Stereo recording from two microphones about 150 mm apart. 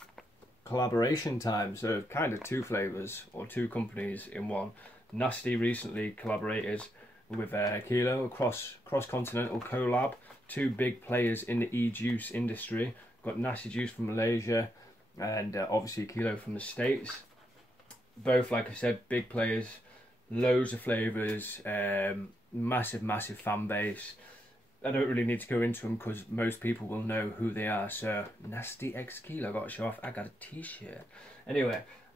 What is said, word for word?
collaboration time, so kind of two flavours or two companies in one. Nasty recently collaborated with uh, Kilo, a cross cross continental collab. Two big players in the e-juice industry. Got Nasty Juice from Malaysia, and uh, obviously Kilo from the States. Both, like I said, big players, loads of flavours, um, massive, massive fan base. I don't really need to go into them because most people will know who they are. So, Nasty X Kilo, got to show off. I got a t-shirt. Anyway,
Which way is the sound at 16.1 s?
10° left (ahead or behind).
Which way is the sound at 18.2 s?
5° left (ahead or behind).